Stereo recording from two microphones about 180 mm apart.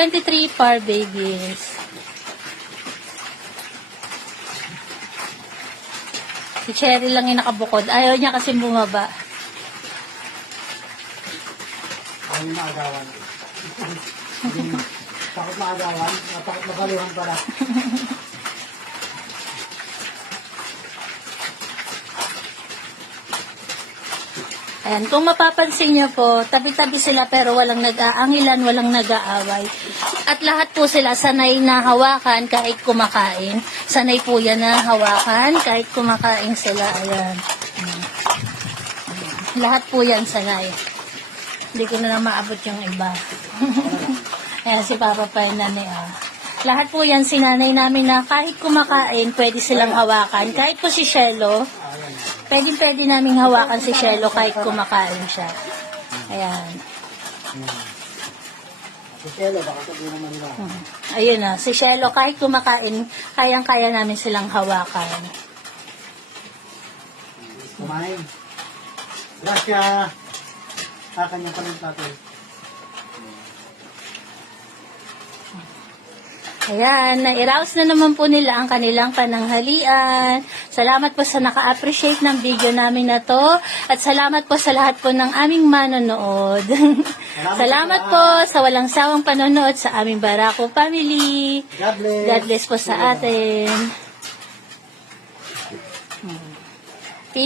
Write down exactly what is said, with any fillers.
twenty-three par babies. Si Cherry lang yung nakabukod. Ayaw niya kasi bumaba. Ayaw yung maagawan. Takot maagawan. Takot magaluhan pala. Ayan, kung mapapansin niyo po, tabi-tabi sila pero walang nag-aangilan, walang nag-aaway. At lahat po sila sanay na hawakan kahit kumakain. Sanay po yan na hawakan kahit kumakain sila. Ayan. Lahat po yan sanay. Hindi ko na lang maabot yung iba. Ayan, si Papa pa yun na niya. Lahat po yan sinanay namin na kahit kumakain, pwede silang hawakan. Kahit po si Shelo, pwede-pwede namin hawakan si Shelo kahit kumakain siya. Ayan. Si Shelo, baka sabihin naman nila. Ayun na, si Shelo kahit kumakain, kayang-kaya namin silang hawakan. Kumain. Gracias. Kakan niya pa rin plato. Ayan, na-arouse na naman po nila ang kanilang pananghalian. Salamat po sa naka-appreciate ng video namin na to. At salamat po sa lahat po ng aming manonood. Salamat, salamat po sa walang sawang panonood sa aming Barako family. God bless. God bless po sa atin.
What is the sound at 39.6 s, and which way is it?
Speech, 20° right (ahead or behind).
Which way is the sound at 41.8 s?
15° right (ahead or behind).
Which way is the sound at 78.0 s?
10° right (ahead or behind).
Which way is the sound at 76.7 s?
15° right (ahead or behind).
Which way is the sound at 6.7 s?
10° right (ahead or behind).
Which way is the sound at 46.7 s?
10° right (ahead or behind).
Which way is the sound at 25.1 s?
10° right (ahead or behind).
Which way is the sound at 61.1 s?
10° right (ahead or behind).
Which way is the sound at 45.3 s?
15° right (ahead or behind).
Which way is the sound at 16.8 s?
35° left (ahead or behind).